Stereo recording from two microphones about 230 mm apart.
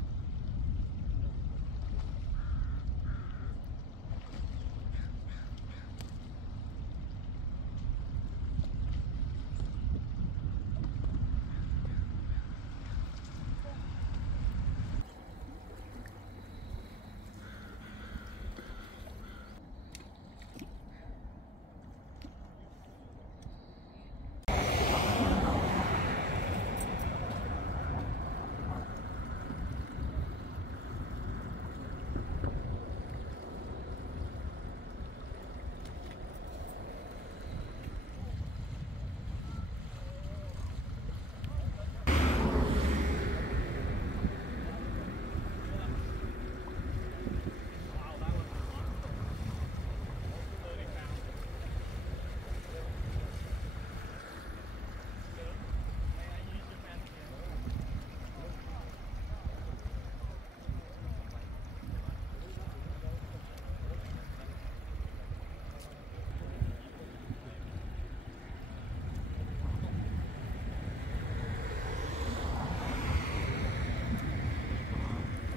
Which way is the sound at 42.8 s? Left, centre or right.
Right.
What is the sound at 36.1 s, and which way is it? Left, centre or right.
Vehicle, right.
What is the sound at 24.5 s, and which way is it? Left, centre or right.
Vehicle, left.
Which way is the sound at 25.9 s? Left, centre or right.
Right.